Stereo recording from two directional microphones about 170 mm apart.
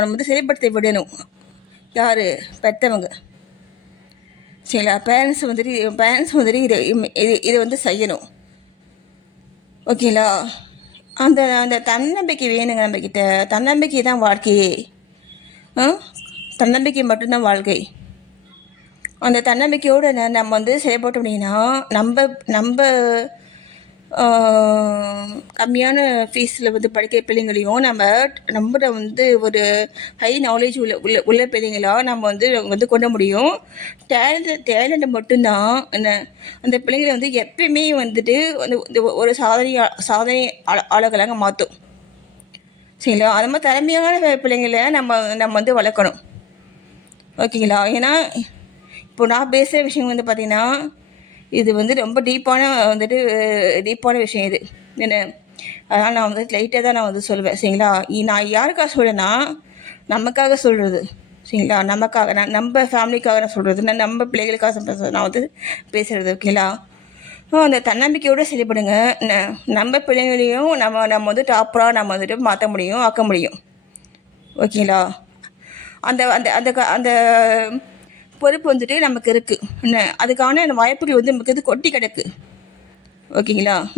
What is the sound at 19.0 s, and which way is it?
A woman's voice, 30° left (ahead or behind).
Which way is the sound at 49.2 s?
30° left (ahead or behind).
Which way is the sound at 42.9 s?
25° left (ahead or behind).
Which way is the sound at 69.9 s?
25° left (ahead or behind).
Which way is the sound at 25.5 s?
35° left (ahead or behind).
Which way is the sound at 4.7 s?
30° left (ahead or behind).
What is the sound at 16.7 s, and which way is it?
A woman's voice, 35° left (ahead or behind).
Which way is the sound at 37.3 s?
30° left (ahead or behind).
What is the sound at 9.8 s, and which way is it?
A woman's voice, 30° left (ahead or behind).